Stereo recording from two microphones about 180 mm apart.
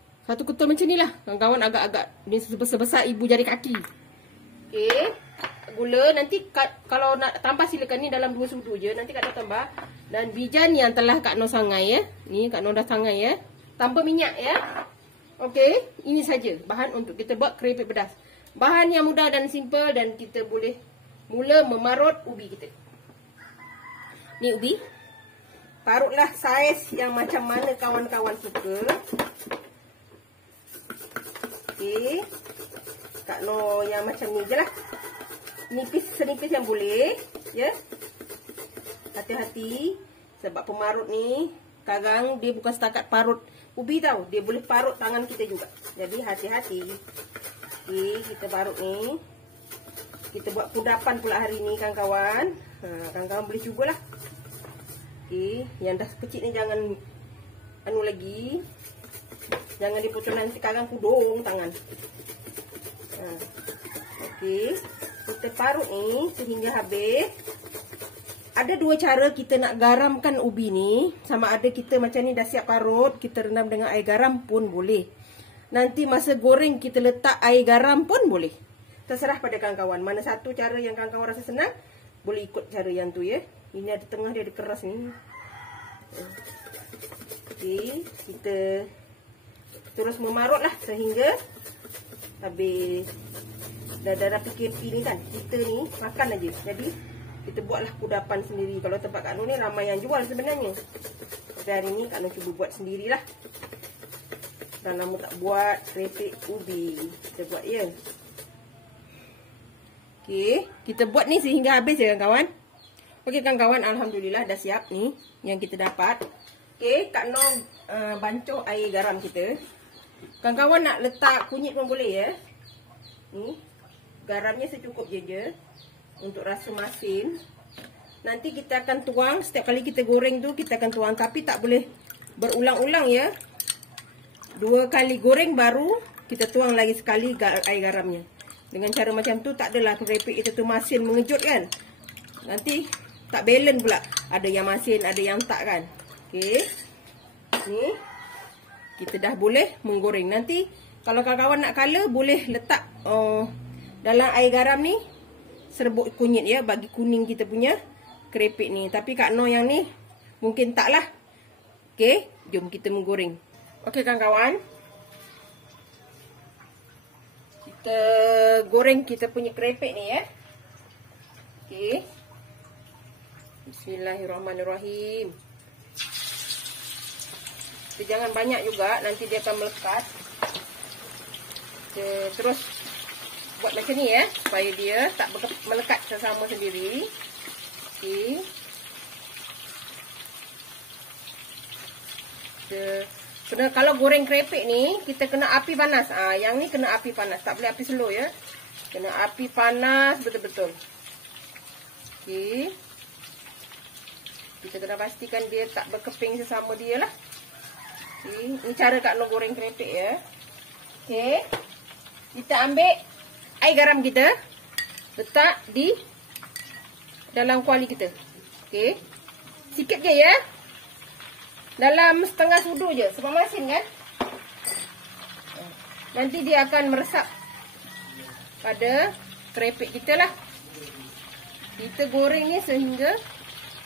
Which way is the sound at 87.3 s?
25° left (ahead or behind).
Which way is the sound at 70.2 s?
70° left (ahead or behind).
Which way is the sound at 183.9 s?
70° right (ahead or behind).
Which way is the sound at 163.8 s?
65° right (ahead or behind).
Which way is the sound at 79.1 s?
60° left (ahead or behind).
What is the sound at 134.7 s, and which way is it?
Speech, 65° left (ahead or behind).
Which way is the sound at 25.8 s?
60° left (ahead or behind).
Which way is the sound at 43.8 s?
55° left (ahead or behind).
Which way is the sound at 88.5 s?
55° left (ahead or behind).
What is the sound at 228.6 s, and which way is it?
A woman's voice, 65° right (ahead or behind).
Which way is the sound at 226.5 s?
65° right (ahead or behind).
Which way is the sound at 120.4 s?
70° left (ahead or behind).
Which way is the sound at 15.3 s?
60° left (ahead or behind).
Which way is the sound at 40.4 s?
60° left (ahead or behind).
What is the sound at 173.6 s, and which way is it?
Speech, 65° right (ahead or behind).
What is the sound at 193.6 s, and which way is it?
Speech, 65° right (ahead or behind).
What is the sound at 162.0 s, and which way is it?
A woman's voice, 55° left (ahead or behind).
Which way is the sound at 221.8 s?
65° right (ahead or behind).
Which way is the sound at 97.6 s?
60° left (ahead or behind).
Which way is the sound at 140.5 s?
70° left (ahead or behind).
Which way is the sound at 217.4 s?
65° right (ahead or behind).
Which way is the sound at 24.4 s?
75° left (ahead or behind).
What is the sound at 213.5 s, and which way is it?
A woman's voice, 70° right (ahead or behind).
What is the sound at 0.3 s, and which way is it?
A woman's voice, 70° left (ahead or behind).